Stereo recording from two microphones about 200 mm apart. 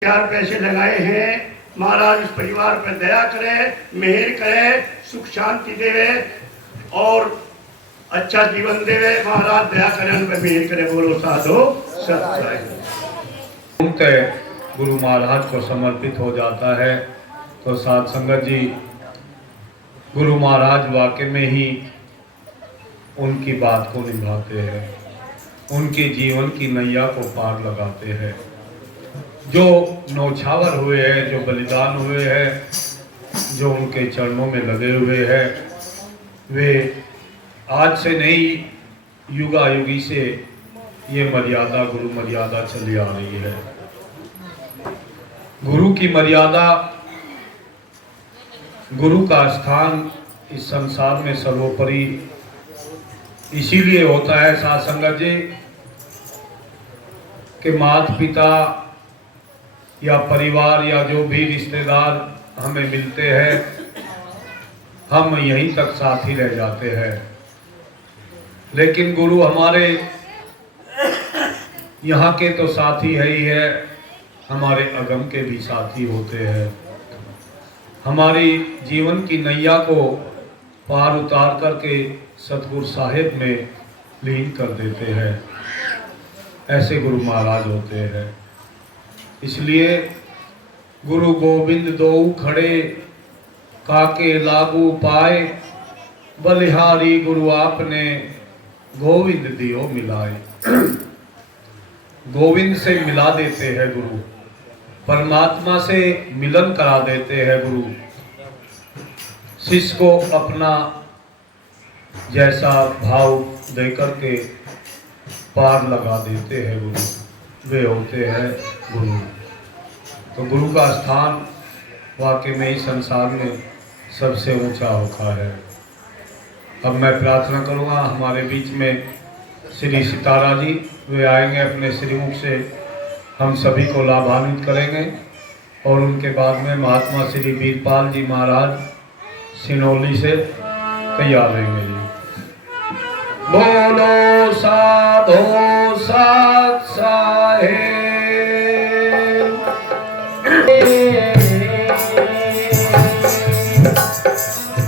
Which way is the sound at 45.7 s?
60° right (ahead or behind).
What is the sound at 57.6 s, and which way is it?
A man's voice, 60° right (ahead or behind).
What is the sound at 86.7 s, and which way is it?
A man's voice, 60° right (ahead or behind).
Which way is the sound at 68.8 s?
60° right (ahead or behind).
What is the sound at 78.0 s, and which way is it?
A man's voice, 60° right (ahead or behind).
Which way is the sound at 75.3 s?
60° right (ahead or behind).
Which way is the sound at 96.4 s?
60° right (ahead or behind).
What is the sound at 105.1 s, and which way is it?
Speech, 60° right (ahead or behind).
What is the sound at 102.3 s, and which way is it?
Speech, 60° right (ahead or behind).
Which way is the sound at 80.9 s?
60° right (ahead or behind).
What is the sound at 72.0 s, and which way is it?
A man's voice, 60° right (ahead or behind).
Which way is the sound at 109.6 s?
60° right (ahead or behind).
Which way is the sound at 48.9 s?
60° right (ahead or behind).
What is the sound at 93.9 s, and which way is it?
Speech, 60° right (ahead or behind).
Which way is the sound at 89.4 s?
60° right (ahead or behind).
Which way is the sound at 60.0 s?
60° right (ahead or behind).